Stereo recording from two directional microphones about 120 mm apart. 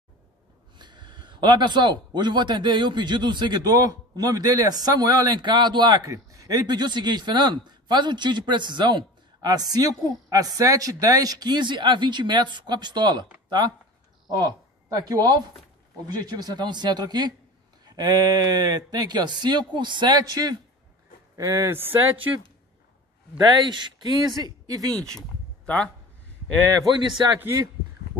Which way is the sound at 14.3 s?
35° right (ahead or behind).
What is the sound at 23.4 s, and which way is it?
Speech, 40° right (ahead or behind).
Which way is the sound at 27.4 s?
25° right (ahead or behind).